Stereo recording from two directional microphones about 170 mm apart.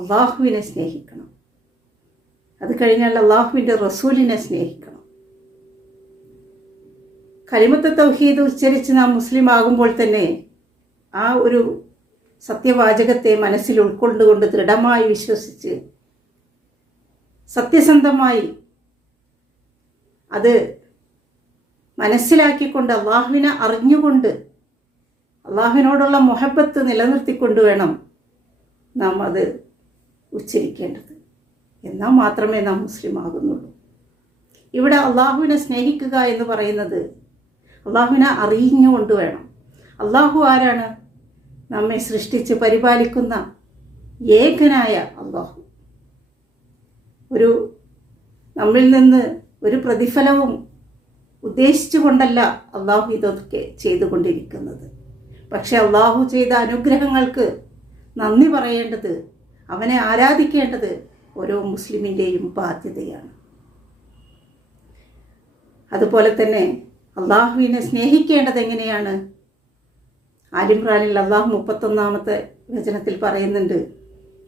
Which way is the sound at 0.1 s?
20° right (ahead or behind).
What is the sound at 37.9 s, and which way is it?
A woman's voice, 20° right (ahead or behind).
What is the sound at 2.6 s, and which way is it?
A woman's voice, 20° right (ahead or behind).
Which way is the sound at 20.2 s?
20° right (ahead or behind).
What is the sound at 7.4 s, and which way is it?
A woman's voice, 20° right (ahead or behind).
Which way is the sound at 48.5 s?
20° right (ahead or behind).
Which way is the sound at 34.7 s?
20° right (ahead or behind).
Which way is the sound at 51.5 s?
20° right (ahead or behind).